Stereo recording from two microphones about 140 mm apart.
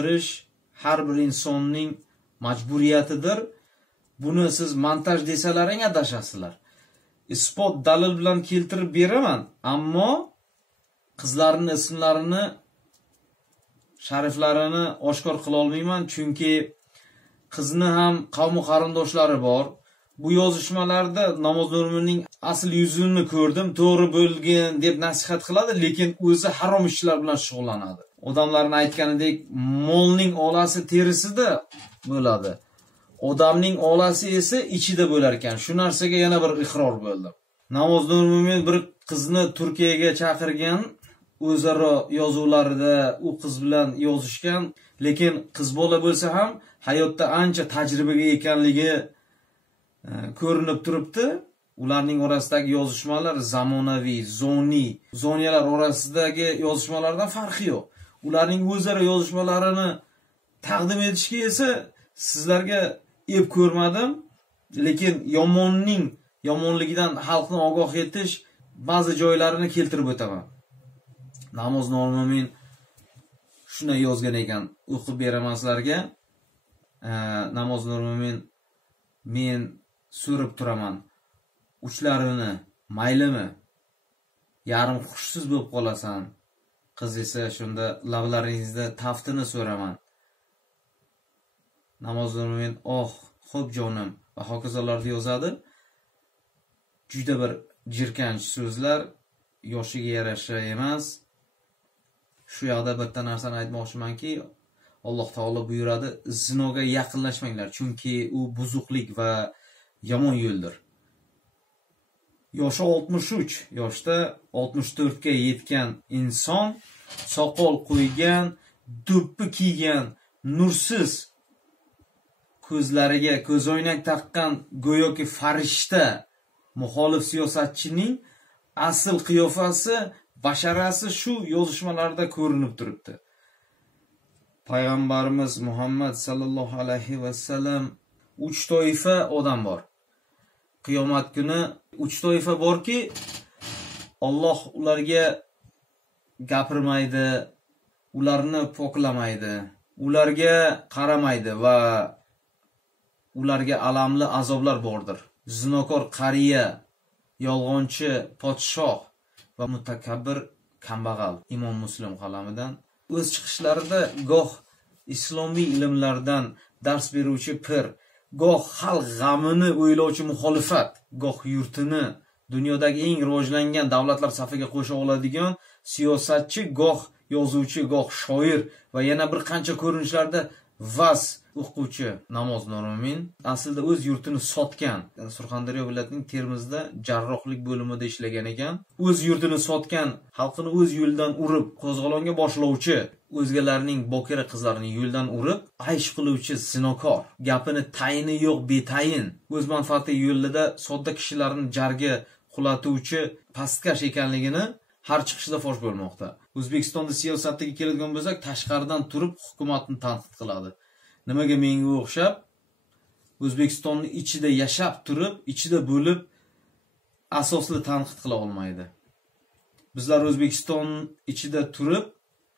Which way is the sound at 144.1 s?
5° left (ahead or behind).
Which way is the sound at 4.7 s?
10° left (ahead or behind).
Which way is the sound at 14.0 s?
10° left (ahead or behind).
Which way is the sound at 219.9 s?
5° left (ahead or behind).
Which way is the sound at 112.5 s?
20° left (ahead or behind).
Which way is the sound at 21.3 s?
Centre (ahead or behind).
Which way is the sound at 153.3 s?
5° left (ahead or behind).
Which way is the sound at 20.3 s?
Centre (ahead or behind).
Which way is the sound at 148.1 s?
15° left (ahead or behind).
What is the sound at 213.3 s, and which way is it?
Speech, 5° left (ahead or behind).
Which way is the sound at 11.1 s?
10° left (ahead or behind).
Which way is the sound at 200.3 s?
5° left (ahead or behind).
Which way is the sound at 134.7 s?
20° left (ahead or behind).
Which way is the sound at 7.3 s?
5° left (ahead or behind).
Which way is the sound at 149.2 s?
10° left (ahead or behind).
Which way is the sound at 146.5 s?
5° left (ahead or behind).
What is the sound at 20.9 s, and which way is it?
Speech, 15° left (ahead or behind).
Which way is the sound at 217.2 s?
Centre (ahead or behind).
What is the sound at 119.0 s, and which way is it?
Speech, 15° left (ahead or behind).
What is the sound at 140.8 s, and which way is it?
Speech, 10° left (ahead or behind).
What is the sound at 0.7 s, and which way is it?
Speech, 15° left (ahead or behind).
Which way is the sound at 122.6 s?
15° left (ahead or behind).